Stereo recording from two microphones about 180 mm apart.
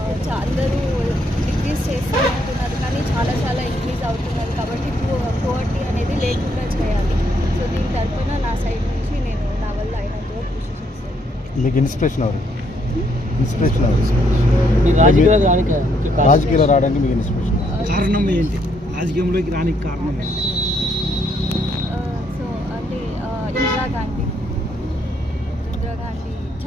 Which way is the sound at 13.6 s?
50° left (ahead or behind).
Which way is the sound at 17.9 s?
50° right (ahead or behind).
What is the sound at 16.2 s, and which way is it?
Speech, 45° left (ahead or behind).